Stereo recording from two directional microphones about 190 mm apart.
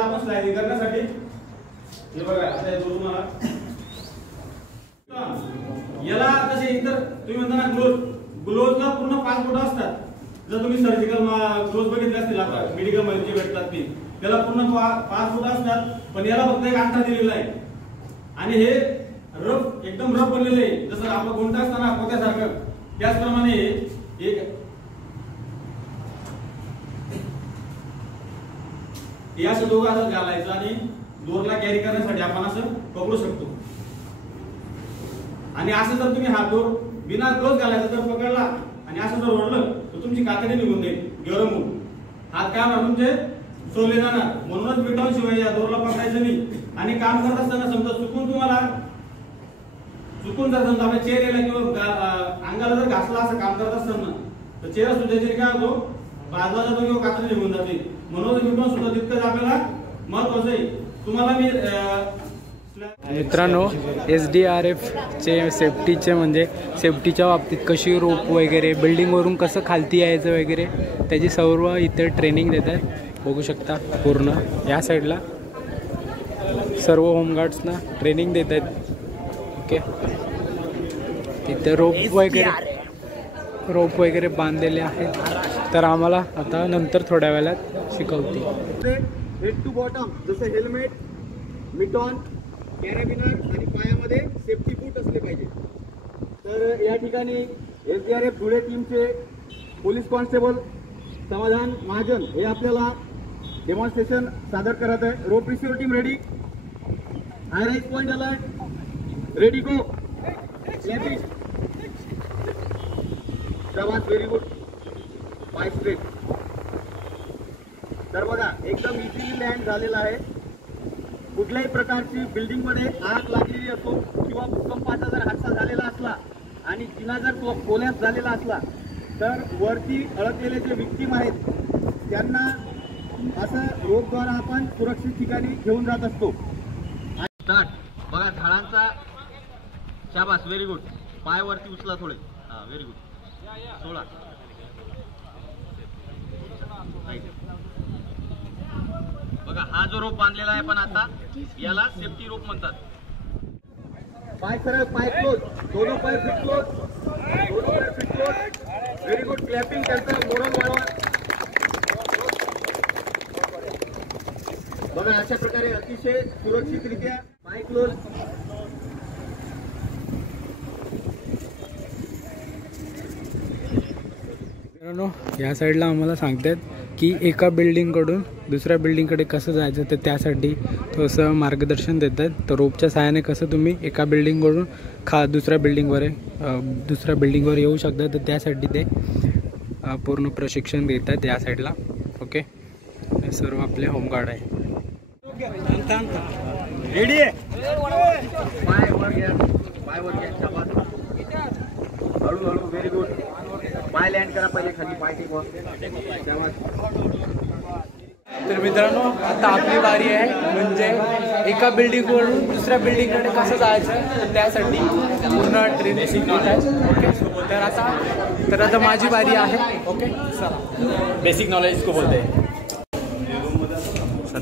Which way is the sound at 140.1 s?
20° right (ahead or behind).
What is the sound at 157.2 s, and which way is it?
Boat, 60° right (ahead or behind).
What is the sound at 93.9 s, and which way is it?
Speech, 60° right (ahead or behind).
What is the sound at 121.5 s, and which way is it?
Speech, 10° left (ahead or behind).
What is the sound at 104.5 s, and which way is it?
Speech, 15° right (ahead or behind).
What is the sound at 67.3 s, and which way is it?
Speech, 5° right (ahead or behind).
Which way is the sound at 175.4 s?
5° left (ahead or behind).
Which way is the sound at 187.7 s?
25° left (ahead or behind).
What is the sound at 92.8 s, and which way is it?
Speech, 50° right (ahead or behind).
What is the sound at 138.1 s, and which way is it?
Speech, 25° right (ahead or behind).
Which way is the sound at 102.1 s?
30° right (ahead or behind).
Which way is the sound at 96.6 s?
25° right (ahead or behind).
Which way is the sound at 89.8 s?
20° right (ahead or behind).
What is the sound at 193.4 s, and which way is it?
Speech, centre (ahead or behind).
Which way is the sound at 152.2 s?
Centre (ahead or behind).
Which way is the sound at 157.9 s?
60° right (ahead or behind).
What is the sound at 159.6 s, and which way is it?
Speech, 50° right (ahead or behind).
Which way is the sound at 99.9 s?
10° right (ahead or behind).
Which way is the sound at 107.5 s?
25° left (ahead or behind).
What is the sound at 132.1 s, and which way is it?
Speech, 15° right (ahead or behind).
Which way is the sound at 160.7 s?
60° right (ahead or behind).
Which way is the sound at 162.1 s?
50° right (ahead or behind).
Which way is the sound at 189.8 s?
Centre (ahead or behind).